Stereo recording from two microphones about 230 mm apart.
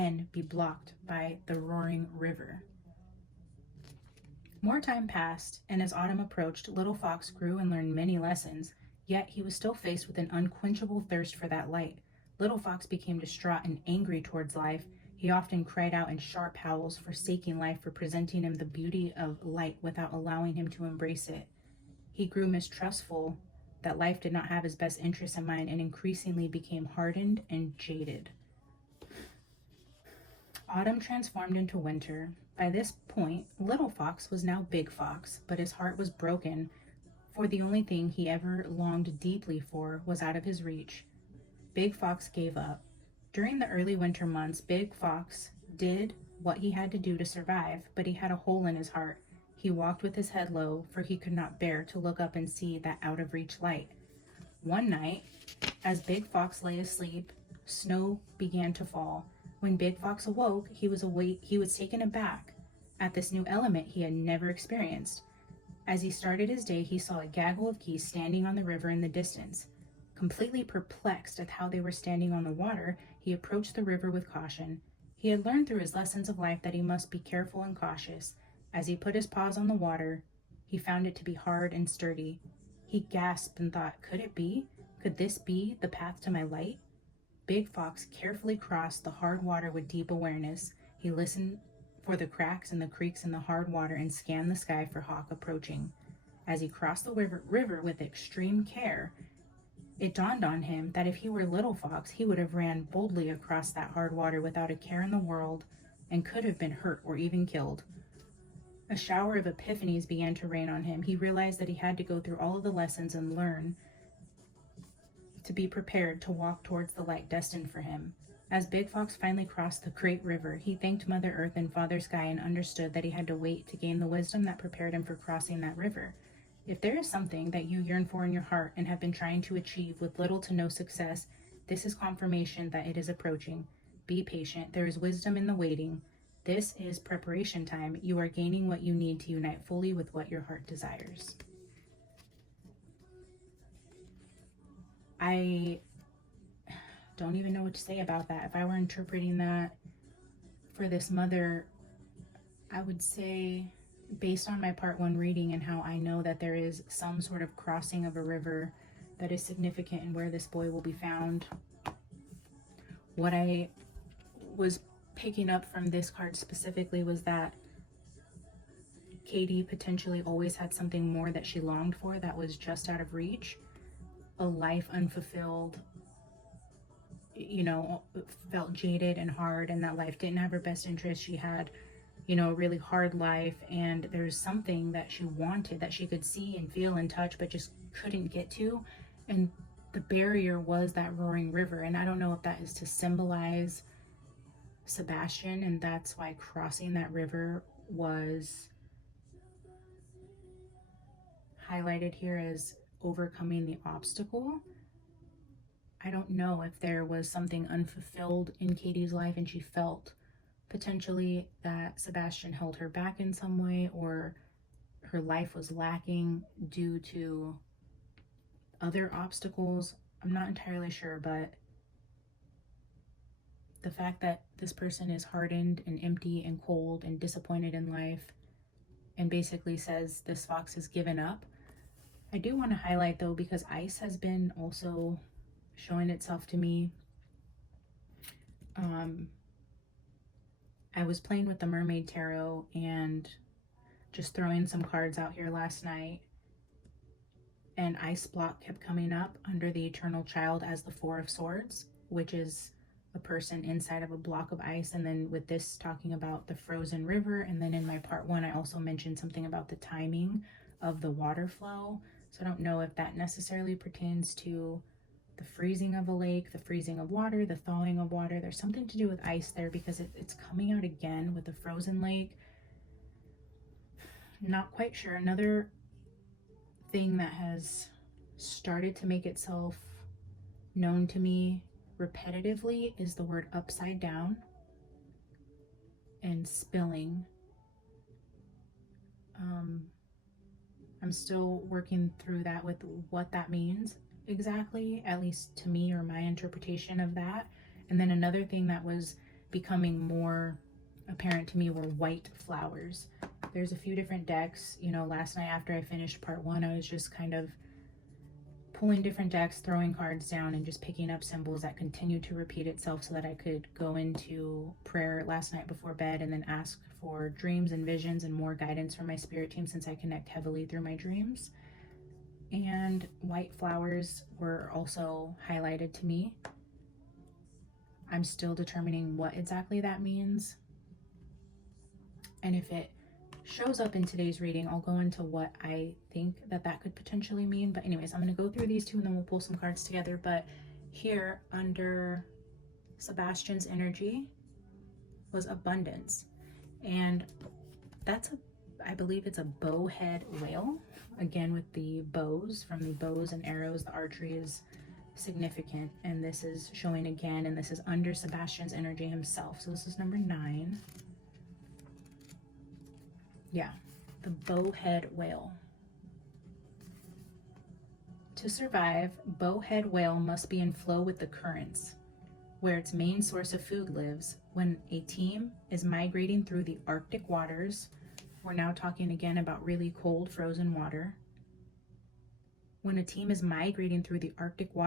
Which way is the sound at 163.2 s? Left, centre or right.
Left.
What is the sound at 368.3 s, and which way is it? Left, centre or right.
A woman's voice, left.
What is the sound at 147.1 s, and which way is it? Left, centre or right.
Speech, left.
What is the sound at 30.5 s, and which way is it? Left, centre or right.
Speech, left.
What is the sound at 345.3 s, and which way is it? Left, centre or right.
A woman's voice, left.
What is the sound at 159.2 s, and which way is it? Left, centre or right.
Speech, left.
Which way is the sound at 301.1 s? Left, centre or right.
Left.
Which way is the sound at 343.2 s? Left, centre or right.
Left.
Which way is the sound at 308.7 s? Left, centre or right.
Left.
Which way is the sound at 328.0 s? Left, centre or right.
Left.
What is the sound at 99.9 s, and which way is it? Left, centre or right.
Speech, left.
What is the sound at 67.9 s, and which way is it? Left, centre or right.
Speech, left.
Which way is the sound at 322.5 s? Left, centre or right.
Left.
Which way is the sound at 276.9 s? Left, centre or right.
Left.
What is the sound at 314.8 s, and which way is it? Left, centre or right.
A woman's voice, left.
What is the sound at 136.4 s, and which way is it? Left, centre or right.
A woman's voice, left.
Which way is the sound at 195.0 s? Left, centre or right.
Left.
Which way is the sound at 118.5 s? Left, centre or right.
Left.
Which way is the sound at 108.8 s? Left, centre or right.
Left.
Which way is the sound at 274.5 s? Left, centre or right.
Left.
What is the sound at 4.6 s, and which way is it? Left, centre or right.
Speech, left.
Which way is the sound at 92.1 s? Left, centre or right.
Left.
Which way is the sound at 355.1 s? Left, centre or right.
Left.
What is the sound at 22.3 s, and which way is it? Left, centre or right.
Speech, left.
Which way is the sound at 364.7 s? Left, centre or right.
Left.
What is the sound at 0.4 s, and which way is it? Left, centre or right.
Speech, left.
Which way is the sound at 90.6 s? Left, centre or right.
Left.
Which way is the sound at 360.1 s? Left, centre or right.
Left.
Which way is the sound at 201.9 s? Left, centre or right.
Left.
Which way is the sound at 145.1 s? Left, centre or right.
Left.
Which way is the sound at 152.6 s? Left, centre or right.
Left.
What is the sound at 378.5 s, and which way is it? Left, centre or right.
A woman's voice, left.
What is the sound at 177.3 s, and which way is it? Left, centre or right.
Speech, left.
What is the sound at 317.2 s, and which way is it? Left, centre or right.
Speech, left.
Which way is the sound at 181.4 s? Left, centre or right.
Left.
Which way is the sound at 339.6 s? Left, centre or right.
Left.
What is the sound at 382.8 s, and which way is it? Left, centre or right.
A woman's voice, left.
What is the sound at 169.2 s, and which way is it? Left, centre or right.
Speech, left.